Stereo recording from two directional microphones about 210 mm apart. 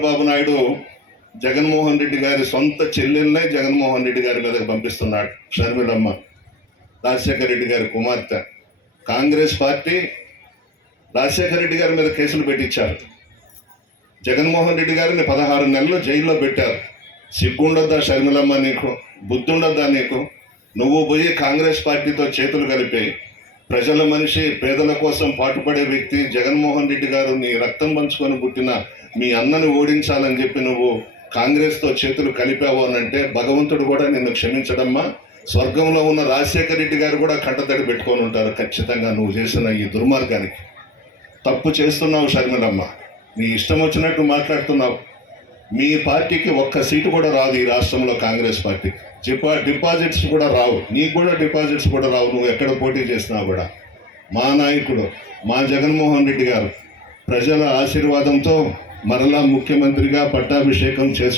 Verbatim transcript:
చంద్రబాబు నాయుడు జగన్మోహన్ రెడ్డి గారి సొంత చెల్లెల్నే జగన్మోహన్ రెడ్డి గారి మీదకి పంపిస్తున్నాడు. షర్మిలమ్మ రాజశేఖర రెడ్డి గారి కుమార్తె. కాంగ్రెస్ పార్టీ రాజశేఖర రెడ్డి గారి మీద కేసులు పెట్టించారు. జగన్మోహన్ రెడ్డి గారిని పదహారు నెలలు జైల్లో పెట్టారు. సిగ్గుండొద్దా షర్మిలమ్మ నీకు? బుద్ధుండొద్దా నీకు? నువ్వు పోయి కాంగ్రెస్ పార్టీతో చేతులు కలిపి ప్రజల మనిషి, పేదల కోసం పాటుపడే వ్యక్తి జగన్మోహన్ రెడ్డి గారు, నీ రక్తం పంచుకొని పుట్టిన మీ అన్నని ఓడించాలని చెప్పి నువ్వు కాంగ్రెస్తో చేతులు కలిపావు అనంటే భగవంతుడు కూడా నిన్ను క్షమించడమ్మా. స్వర్గంలో ఉన్న రాజశేఖర రెడ్డి గారు కూడా కంటతడి పెట్టుకొని ఉంటారు ఖచ్చితంగా నువ్వు చేసిన ఈ దుర్మార్గానికి. తప్పు చేస్తున్నావు షర్మిలమ్మ, నీ ఇష్టం వచ్చినట్టు మాట్లాడుతున్నావు. మీ పార్టీకి ఒక్క సీటు కూడా రాదు ఈ రాష్ట్రంలో. కాంగ్రెస్ పార్టీకి డిపా డిపాజిట్స్ కూడా రావు. నీకు కూడా డిపాజిట్స్ కూడా రావు నువ్వు ఎక్కడ పోటీ చేసినా కూడా. మా నాయకుడు మా జగన్మోహన్ రెడ్డి గారు ప్రజల ఆశీర్వాదంతో మరలా ముఖ్యమంత్రిగా పట్టాభిషేకం చేసు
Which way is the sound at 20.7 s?
55° left (ahead or behind).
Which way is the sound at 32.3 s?
55° left (ahead or behind).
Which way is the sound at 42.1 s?
55° left (ahead or behind).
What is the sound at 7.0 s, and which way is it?
A man's voice, 55° left (ahead or behind).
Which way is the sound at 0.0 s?
55° left (ahead or behind).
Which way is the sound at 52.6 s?
35° left (ahead or behind).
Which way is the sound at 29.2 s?
55° left (ahead or behind).